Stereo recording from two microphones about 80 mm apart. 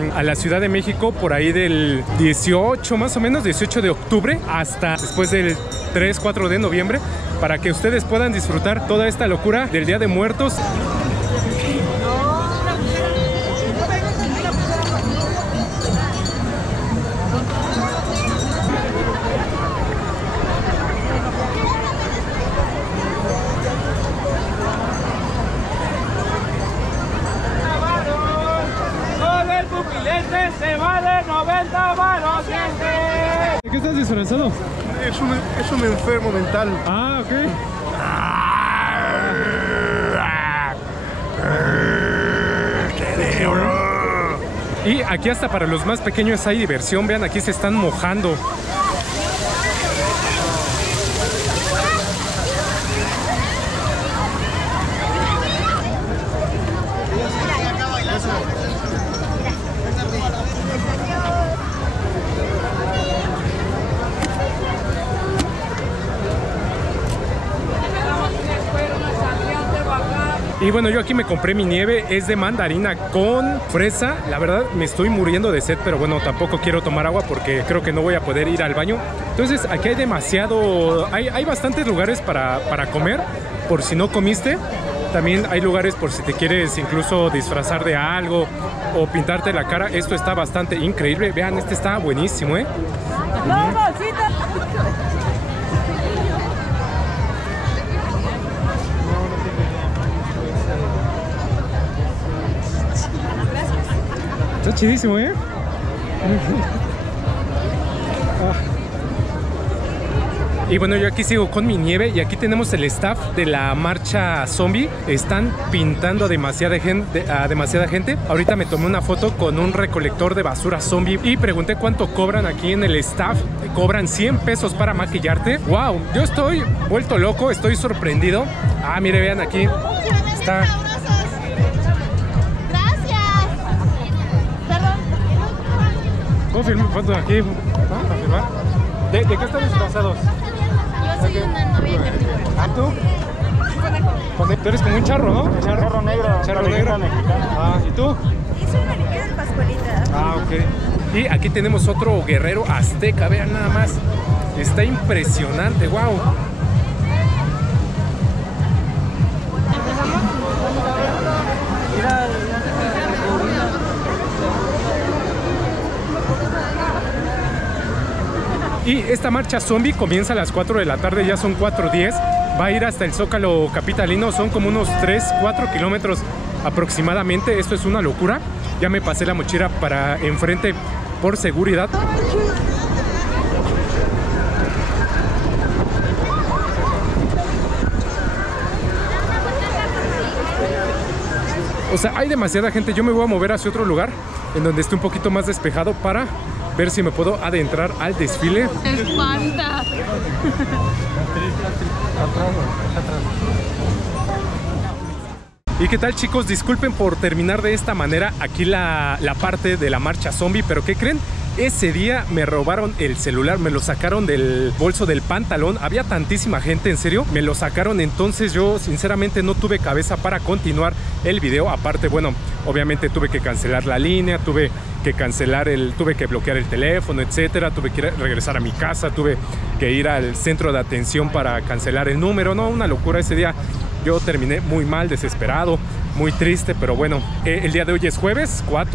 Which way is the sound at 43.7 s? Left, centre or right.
Centre.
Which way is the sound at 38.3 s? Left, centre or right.
Centre.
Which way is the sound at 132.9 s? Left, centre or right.
Centre.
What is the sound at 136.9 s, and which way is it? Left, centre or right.
Speech, centre.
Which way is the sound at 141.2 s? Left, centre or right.
Centre.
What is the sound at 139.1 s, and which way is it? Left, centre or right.
Speech, centre.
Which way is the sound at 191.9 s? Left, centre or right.
Centre.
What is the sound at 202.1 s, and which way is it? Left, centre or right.
Speech, centre.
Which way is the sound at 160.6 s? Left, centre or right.
Centre.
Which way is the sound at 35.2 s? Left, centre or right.
Centre.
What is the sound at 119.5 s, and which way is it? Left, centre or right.
Speech, centre.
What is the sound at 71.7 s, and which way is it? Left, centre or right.
Speech, centre.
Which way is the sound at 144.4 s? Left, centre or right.
Centre.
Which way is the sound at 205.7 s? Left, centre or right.
Centre.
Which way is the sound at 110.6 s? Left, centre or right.
Centre.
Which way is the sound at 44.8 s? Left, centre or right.
Centre.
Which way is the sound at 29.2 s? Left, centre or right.
Centre.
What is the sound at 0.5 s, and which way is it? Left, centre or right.
Speech, centre.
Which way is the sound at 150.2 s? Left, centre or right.
Centre.